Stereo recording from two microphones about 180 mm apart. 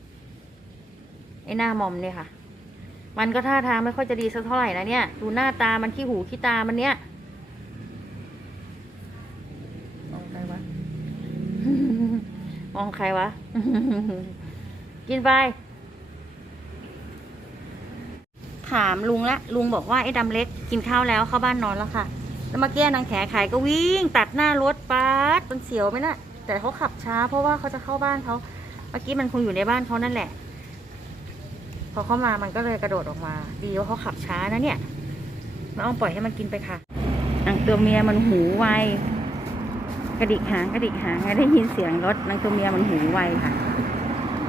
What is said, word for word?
ไอ้หน้ามอมเนี่ยค่ะมันก็ท่าทางไม่ค่อยจะดีสักเท่าไหร่นะเนี่ยดูหน้าตามันขี้หูขี้ตามันเนี้ยมองใครวะ มองใครวะ กินไปถามลุงละลุงบอกว่าไอ้ดำเล็กกินข้าวแล้วเข้าบ้านนอนแล้วค่ะแล้วเมื่อกี้นางแขไข่ก็วิ่งตัดหน้ารถป๊าดมันเสียวไหมนะแต่เขาขับช้าเพราะว่าเขาจะเข้าบ้านเขาเมื่อกี้มันคงอยู่ในบ้านเขานั่นแหละพอเข้ามามันก็เลยกระโดดออกมาดีว่าเขาขับช้านะเนี่ยมาเอาปล่อยให้มันกินไปค่ะนางตัวเมียมันหูไวกระดิกหางกระดิกหางได้ยินเสียงรถนางตัวเมียมันหูไวค่ะ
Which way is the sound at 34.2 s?
5° right (ahead or behind).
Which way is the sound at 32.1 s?
15° right (ahead or behind).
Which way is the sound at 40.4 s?
5° left (ahead or behind).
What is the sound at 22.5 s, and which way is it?
Speech, 5° right (ahead or behind).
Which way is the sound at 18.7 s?
5° left (ahead or behind).